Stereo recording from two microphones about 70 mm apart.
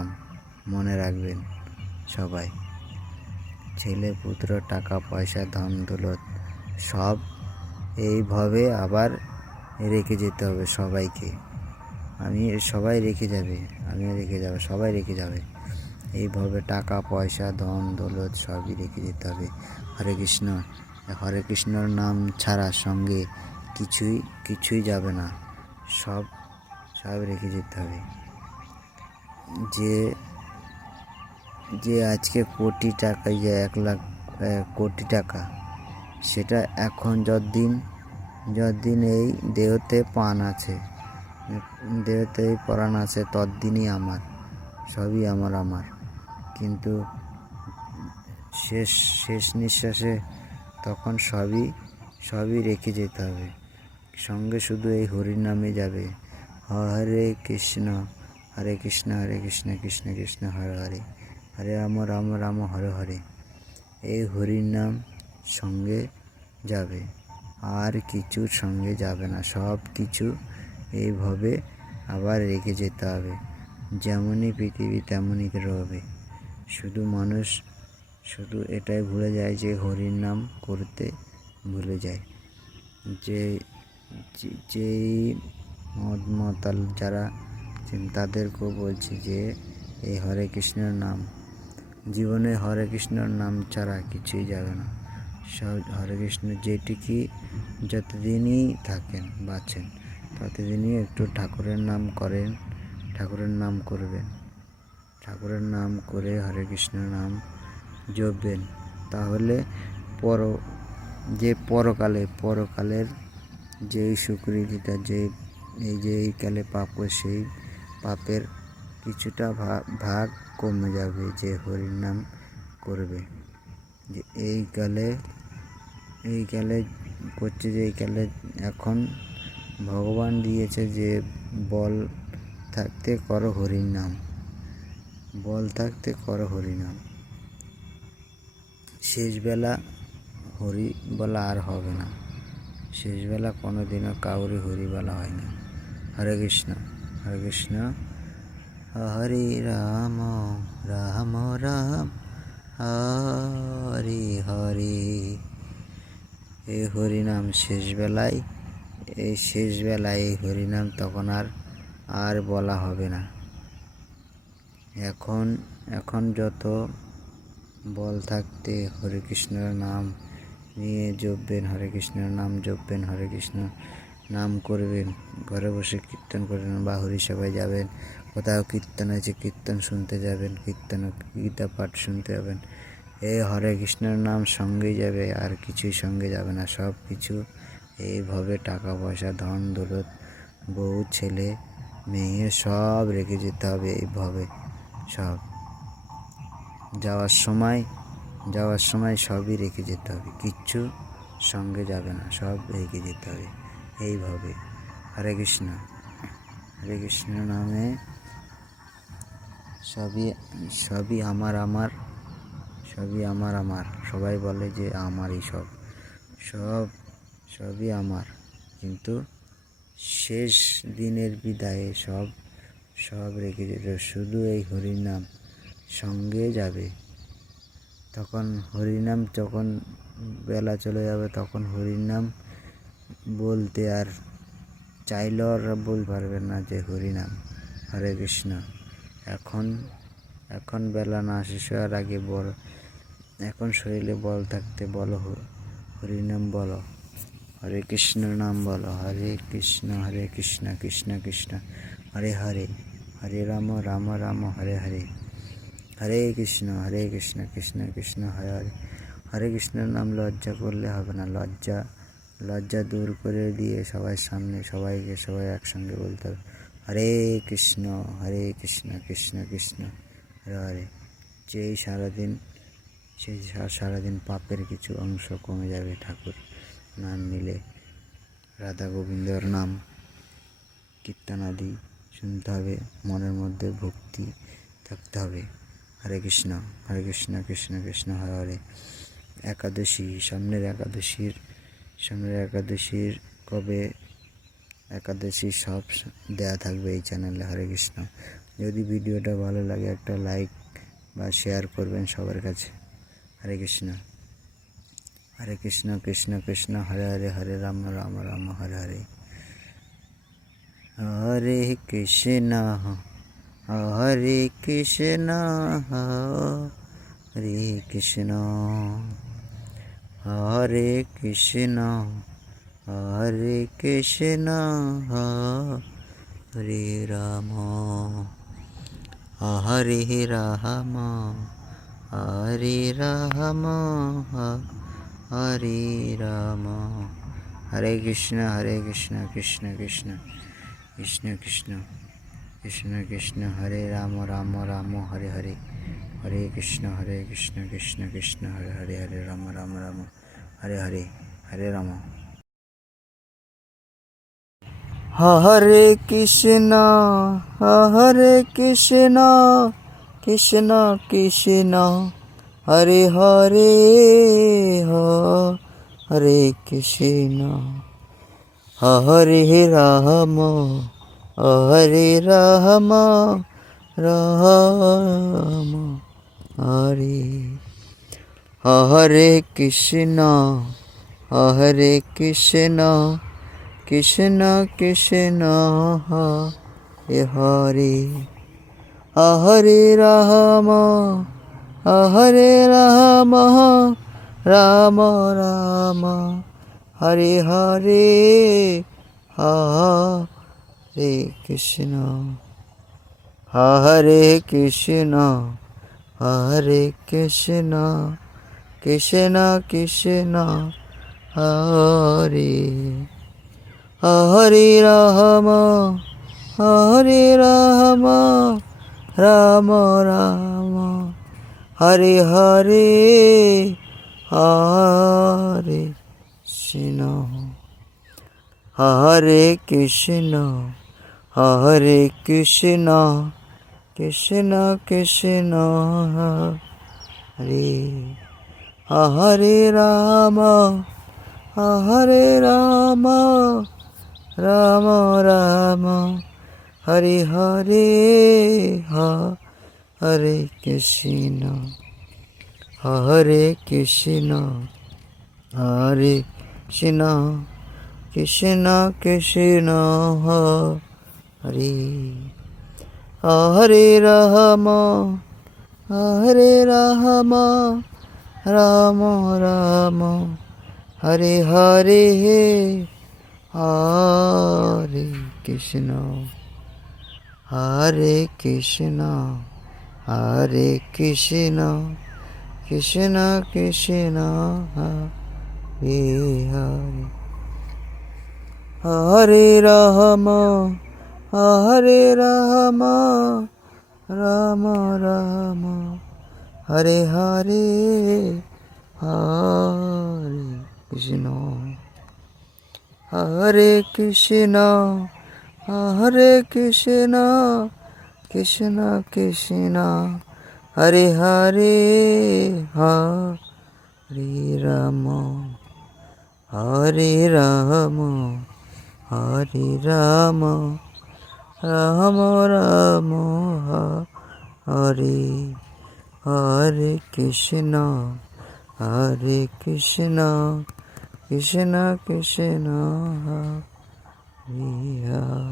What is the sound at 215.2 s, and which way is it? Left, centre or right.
Insect, right.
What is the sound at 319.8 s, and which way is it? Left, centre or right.
Speech, right.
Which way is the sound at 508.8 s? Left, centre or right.
Right.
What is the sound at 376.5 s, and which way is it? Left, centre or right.
Mantra, right.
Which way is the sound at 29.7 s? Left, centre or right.
Right.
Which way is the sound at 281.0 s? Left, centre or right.
Right.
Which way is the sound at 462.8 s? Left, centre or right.
Right.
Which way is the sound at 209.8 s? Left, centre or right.
Right.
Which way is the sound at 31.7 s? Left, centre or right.
Right.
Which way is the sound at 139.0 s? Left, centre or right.
Right.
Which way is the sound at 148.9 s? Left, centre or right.
Right.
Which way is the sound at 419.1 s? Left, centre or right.
Right.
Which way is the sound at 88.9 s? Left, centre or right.
Right.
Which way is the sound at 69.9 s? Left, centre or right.
Right.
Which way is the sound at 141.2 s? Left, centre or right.
Right.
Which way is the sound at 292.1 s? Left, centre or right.
Right.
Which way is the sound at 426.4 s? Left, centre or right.
Right.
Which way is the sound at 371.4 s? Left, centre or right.
Right.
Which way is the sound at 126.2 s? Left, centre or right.
Right.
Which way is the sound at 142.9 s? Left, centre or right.
Right.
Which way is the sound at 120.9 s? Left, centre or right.
Right.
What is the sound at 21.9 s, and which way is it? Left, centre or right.
Speech, right.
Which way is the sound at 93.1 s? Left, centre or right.
Right.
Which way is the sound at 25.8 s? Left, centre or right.
Right.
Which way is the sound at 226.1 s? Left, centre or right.
Right.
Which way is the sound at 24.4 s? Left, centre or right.
Right.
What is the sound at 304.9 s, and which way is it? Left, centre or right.
Speech, right.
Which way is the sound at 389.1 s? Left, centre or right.
Right.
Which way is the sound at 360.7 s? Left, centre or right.
Right.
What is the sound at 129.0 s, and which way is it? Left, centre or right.
Fire alarm, right.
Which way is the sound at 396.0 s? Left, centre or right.
Right.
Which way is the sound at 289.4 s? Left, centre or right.
Right.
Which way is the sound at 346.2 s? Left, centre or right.
Right.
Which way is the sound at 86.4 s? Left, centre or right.
Right.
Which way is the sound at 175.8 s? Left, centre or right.
Right.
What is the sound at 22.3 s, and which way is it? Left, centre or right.
Speech, right.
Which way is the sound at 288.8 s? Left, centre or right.
Right.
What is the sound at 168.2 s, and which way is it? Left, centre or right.
Speech, right.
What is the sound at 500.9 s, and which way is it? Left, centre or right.
Speech, right.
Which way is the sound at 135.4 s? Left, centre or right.
Right.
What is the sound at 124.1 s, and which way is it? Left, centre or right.
Speech, right.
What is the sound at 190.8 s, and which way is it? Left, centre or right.
Speech, right.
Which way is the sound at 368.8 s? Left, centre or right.
Right.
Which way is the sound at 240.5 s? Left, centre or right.
Right.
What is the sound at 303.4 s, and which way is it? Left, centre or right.
Speech, right.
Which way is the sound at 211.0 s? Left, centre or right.
Right.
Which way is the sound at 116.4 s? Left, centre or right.
Right.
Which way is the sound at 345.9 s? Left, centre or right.
Right.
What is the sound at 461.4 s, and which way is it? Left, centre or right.
Speech, right.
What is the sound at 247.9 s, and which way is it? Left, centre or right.
Speech, right.